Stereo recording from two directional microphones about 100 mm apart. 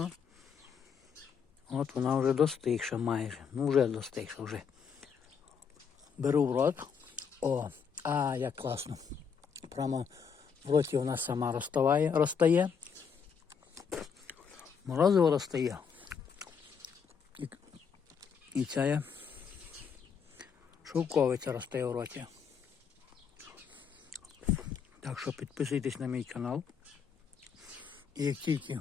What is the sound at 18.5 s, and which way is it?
Speech, 10° right (ahead or behind).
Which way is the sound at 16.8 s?
50° right (ahead or behind).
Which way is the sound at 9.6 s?
35° right (ahead or behind).